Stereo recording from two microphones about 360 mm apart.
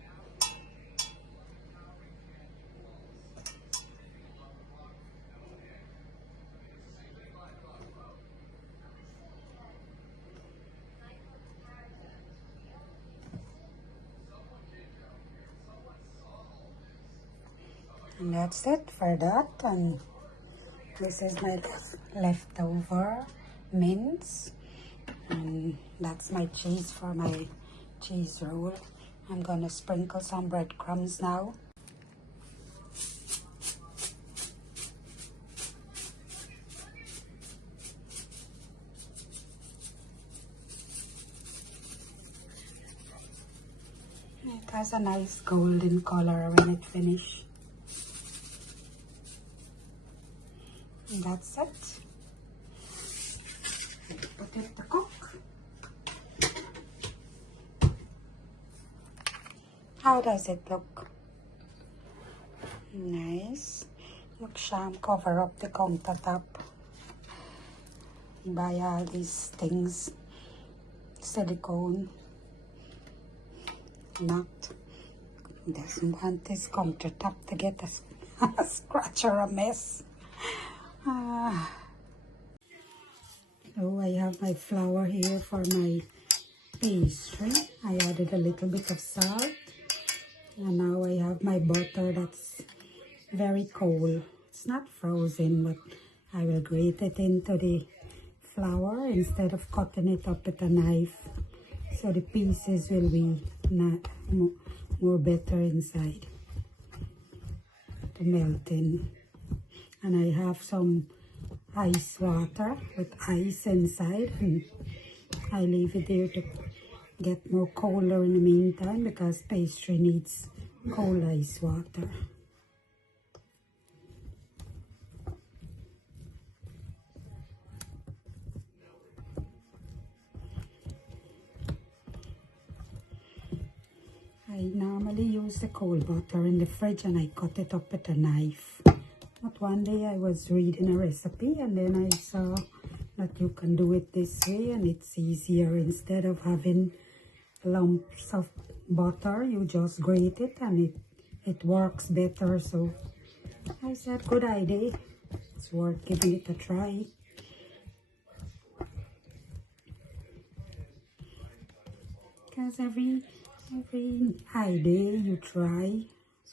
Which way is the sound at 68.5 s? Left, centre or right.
Centre.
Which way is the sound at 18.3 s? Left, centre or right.
Centre.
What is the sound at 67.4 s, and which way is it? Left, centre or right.
Mechanisms, centre.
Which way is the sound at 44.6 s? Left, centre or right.
Centre.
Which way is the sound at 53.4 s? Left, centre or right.
Centre.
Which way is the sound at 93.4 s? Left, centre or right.
Centre.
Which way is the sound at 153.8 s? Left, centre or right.
Centre.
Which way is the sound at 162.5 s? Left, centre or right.
Centre.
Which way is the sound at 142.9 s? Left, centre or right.
Centre.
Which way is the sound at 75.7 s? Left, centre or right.
Centre.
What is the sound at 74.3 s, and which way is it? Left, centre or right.
Speech, centre.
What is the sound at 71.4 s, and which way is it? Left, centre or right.
A woman's voice, centre.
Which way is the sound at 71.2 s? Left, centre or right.
Centre.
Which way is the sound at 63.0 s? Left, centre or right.
Centre.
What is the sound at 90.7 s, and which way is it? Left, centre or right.
A woman's voice, centre.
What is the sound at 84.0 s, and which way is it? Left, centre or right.
A woman's voice, centre.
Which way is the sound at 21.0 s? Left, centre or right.
Centre.